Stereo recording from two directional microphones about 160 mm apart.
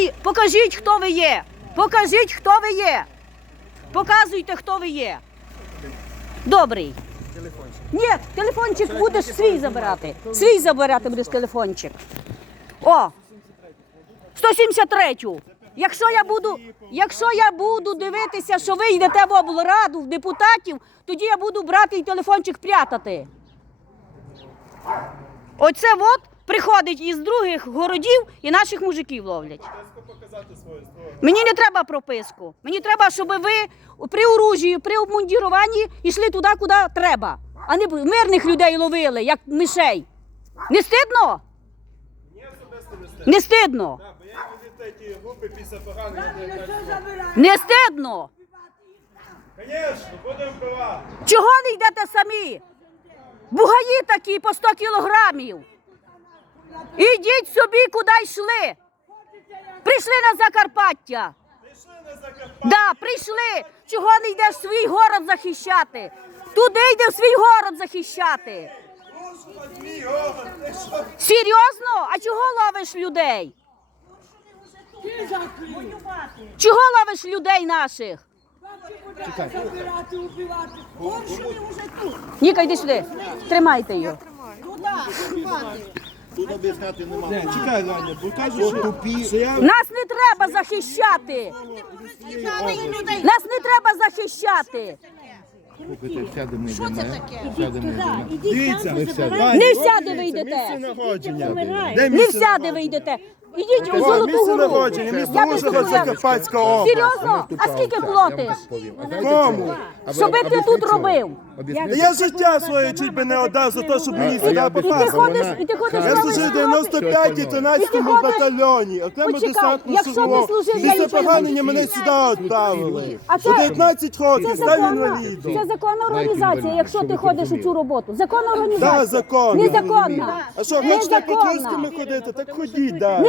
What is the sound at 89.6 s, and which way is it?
Speech, 15° right (ahead or behind).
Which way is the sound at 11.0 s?
20° right (ahead or behind).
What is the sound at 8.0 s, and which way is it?
Speech, 10° left (ahead or behind).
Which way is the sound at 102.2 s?
20° right (ahead or behind).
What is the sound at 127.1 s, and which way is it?
Speech, 20° right (ahead or behind).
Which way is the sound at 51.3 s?
20° right (ahead or behind).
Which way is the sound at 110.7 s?
15° right (ahead or behind).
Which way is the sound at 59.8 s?
15° right (ahead or behind).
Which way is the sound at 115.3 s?
10° right (ahead or behind).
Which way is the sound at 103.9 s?
10° right (ahead or behind).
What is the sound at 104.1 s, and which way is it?
Speech, 25° right (ahead or behind).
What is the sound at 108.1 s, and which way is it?
Speech, 5° right (ahead or behind).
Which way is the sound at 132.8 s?
20° right (ahead or behind).